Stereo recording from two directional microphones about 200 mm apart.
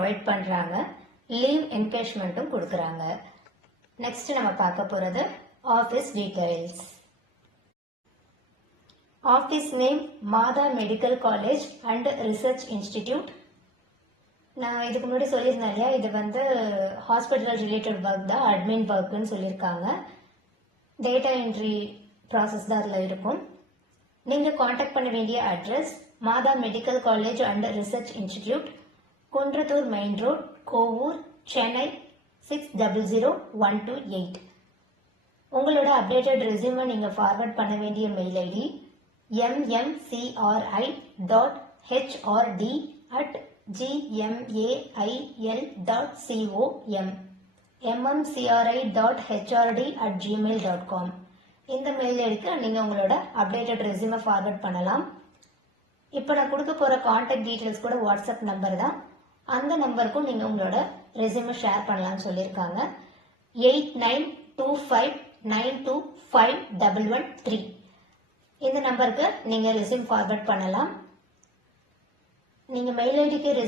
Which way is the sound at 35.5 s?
30° right (ahead or behind).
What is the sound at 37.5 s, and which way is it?
A woman's voice, 30° right (ahead or behind).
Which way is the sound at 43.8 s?
30° right (ahead or behind).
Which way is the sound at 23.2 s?
30° right (ahead or behind).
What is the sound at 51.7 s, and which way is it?
A woman's voice, 30° right (ahead or behind).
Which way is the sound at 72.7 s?
30° right (ahead or behind).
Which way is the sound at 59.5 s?
30° right (ahead or behind).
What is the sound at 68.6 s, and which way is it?
A woman's voice, 30° right (ahead or behind).